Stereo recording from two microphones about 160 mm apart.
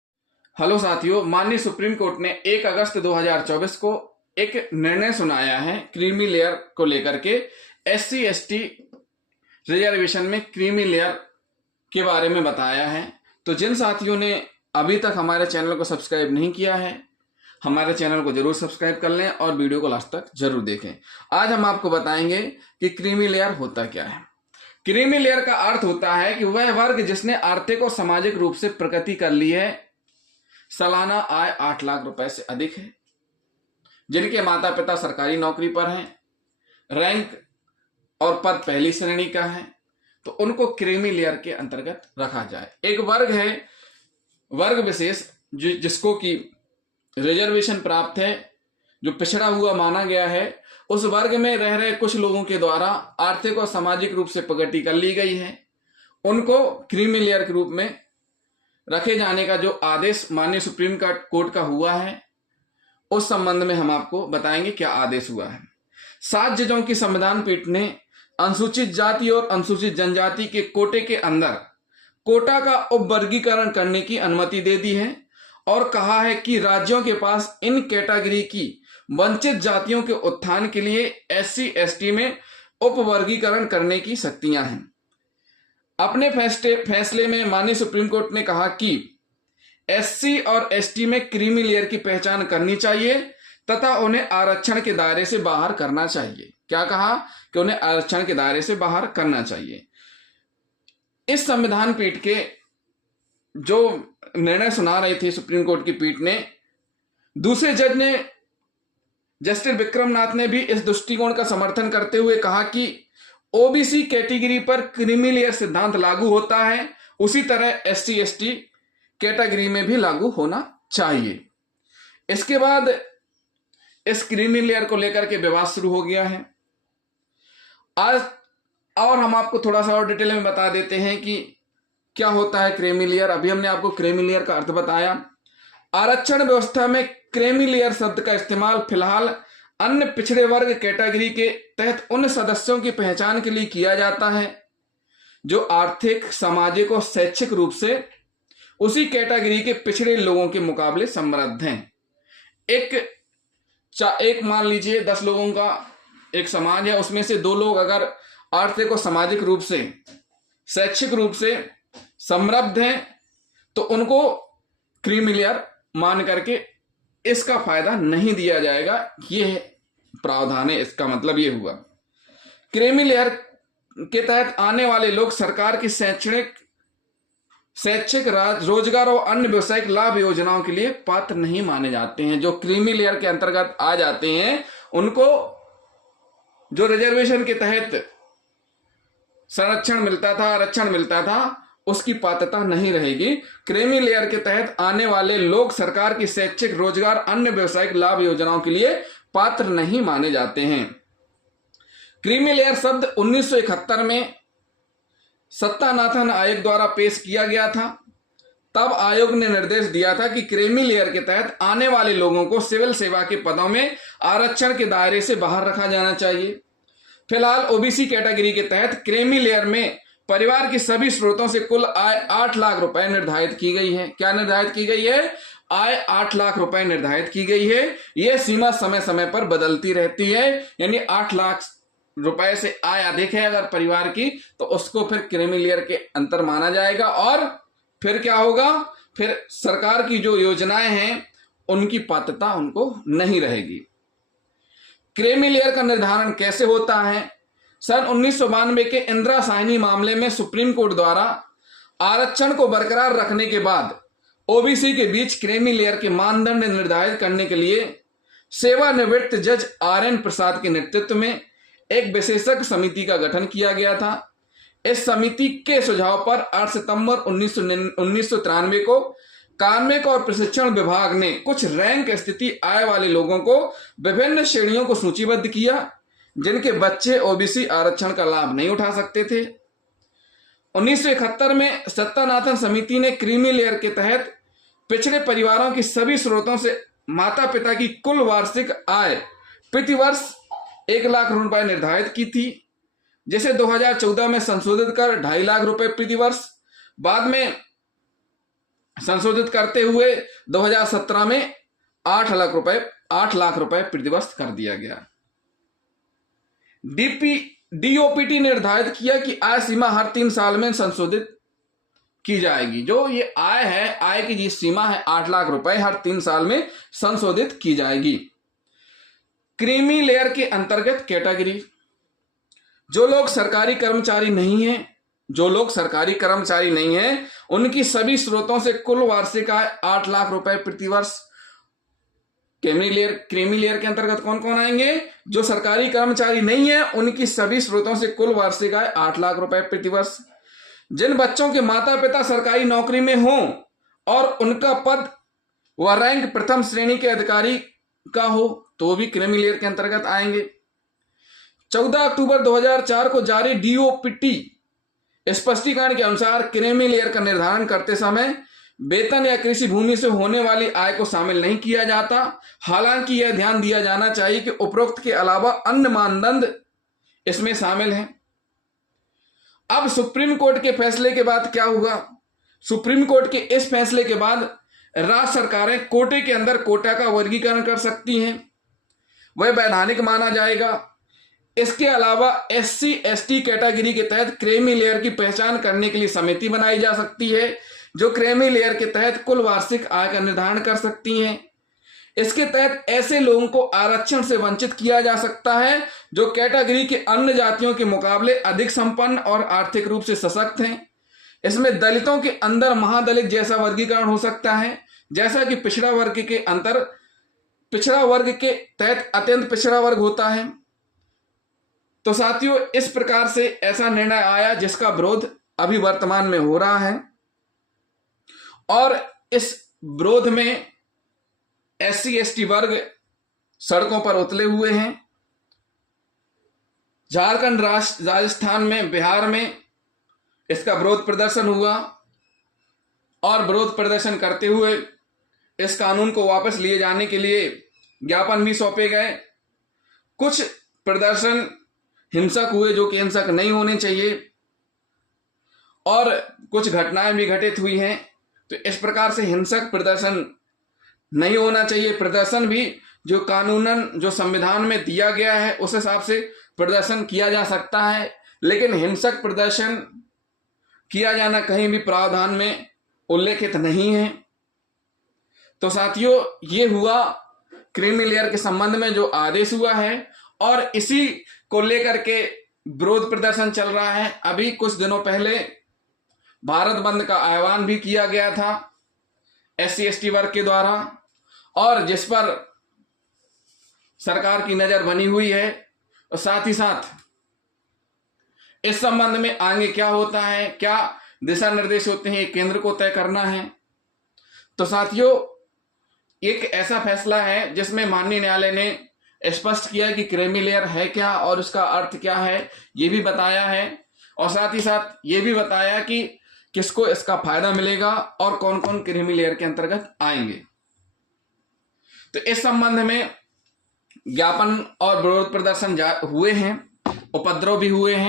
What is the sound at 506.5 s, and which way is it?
Speech, 35° left (ahead or behind).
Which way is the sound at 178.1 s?
40° left (ahead or behind).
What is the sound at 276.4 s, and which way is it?
Speech, 25° left (ahead or behind).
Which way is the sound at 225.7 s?
40° left (ahead or behind).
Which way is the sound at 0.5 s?
50° left (ahead or behind).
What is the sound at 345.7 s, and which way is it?
Speech, 25° left (ahead or behind).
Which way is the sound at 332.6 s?
30° left (ahead or behind).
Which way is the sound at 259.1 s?
25° left (ahead or behind).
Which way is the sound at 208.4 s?
40° left (ahead or behind).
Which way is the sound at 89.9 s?
45° left (ahead or behind).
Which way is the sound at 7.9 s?
55° left (ahead or behind).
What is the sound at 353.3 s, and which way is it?
A man's voice, 40° left (ahead or behind).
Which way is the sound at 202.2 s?
40° left (ahead or behind).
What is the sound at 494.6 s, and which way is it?
Speech, 30° left (ahead or behind).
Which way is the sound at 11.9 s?
40° left (ahead or behind).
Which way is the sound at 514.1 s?
30° left (ahead or behind).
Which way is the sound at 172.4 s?
35° left (ahead or behind).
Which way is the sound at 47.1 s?
35° left (ahead or behind).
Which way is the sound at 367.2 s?
40° left (ahead or behind).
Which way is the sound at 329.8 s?
40° left (ahead or behind).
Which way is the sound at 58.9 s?
35° left (ahead or behind).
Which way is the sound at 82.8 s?
40° left (ahead or behind).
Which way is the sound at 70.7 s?
50° left (ahead or behind).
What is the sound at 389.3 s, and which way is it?
Speech, 40° left (ahead or behind).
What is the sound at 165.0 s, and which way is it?
Speech, 30° left (ahead or behind).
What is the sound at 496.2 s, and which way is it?
Speech, 50° left (ahead or behind).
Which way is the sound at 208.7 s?
35° left (ahead or behind).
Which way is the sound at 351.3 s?
35° left (ahead or behind).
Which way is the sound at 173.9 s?
30° left (ahead or behind).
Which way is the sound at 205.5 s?
35° left (ahead or behind).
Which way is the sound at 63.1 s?
30° left (ahead or behind).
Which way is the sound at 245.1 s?
35° left (ahead or behind).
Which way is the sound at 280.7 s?
45° left (ahead or behind).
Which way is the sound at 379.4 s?
20° left (ahead or behind).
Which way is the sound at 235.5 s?
25° left (ahead or behind).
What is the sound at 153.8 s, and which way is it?
Speech, 35° left (ahead or behind).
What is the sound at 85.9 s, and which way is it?
Speech, 40° left (ahead or behind).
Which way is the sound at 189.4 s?
50° left (ahead or behind).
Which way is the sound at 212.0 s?
45° left (ahead or behind).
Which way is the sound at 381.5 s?
40° left (ahead or behind).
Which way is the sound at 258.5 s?
30° left (ahead or behind).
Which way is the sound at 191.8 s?
35° left (ahead or behind).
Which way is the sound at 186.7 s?
55° left (ahead or behind).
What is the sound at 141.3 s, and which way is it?
Speech, 45° left (ahead or behind).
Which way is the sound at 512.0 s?
55° left (ahead or behind).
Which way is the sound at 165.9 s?
45° left (ahead or behind).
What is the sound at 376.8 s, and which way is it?
Speech, 50° left (ahead or behind).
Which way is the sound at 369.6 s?
50° left (ahead or behind).